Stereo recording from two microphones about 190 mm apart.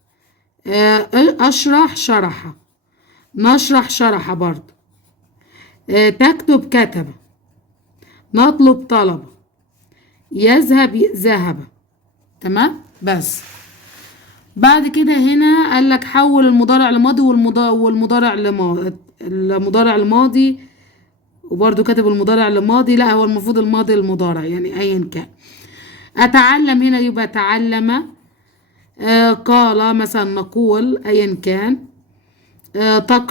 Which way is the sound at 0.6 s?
60° left (ahead or behind).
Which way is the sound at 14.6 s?
70° left (ahead or behind).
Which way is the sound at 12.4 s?
70° left (ahead or behind).